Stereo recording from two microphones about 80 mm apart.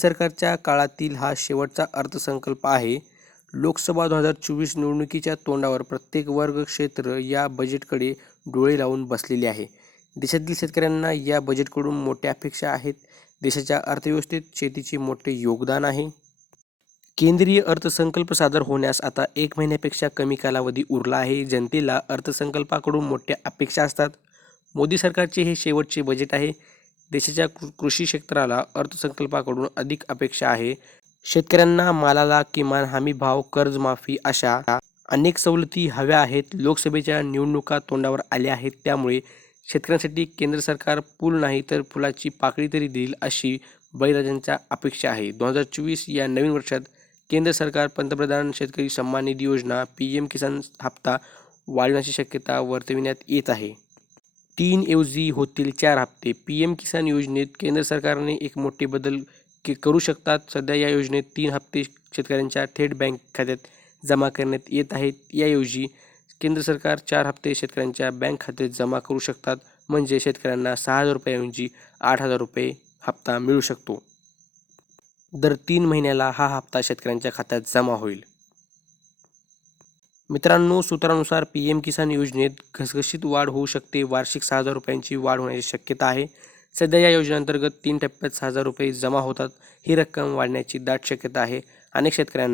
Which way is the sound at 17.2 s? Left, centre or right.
Left.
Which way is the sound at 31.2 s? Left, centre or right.
Left.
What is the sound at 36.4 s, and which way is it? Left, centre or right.
Speech, centre.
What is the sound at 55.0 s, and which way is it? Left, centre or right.
Speech, left.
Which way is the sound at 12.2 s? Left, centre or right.
Left.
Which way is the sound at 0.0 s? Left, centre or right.
Left.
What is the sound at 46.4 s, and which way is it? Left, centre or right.
Speech, centre.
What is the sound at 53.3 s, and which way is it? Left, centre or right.
Speech, left.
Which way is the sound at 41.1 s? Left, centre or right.
Centre.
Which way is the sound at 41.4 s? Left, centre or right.
Left.